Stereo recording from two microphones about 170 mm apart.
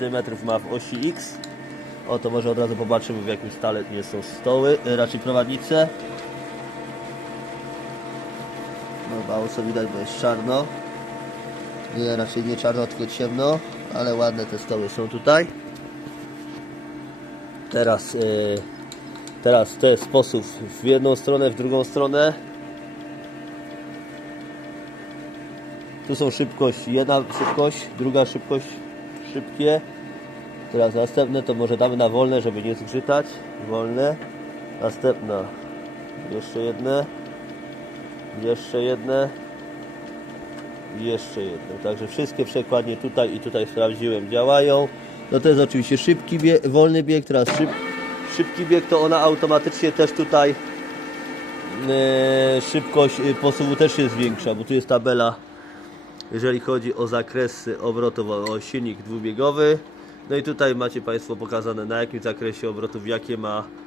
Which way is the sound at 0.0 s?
15° left (ahead or behind).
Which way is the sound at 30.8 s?
30° left (ahead or behind).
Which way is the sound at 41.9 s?
45° left (ahead or behind).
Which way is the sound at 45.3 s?
50° left (ahead or behind).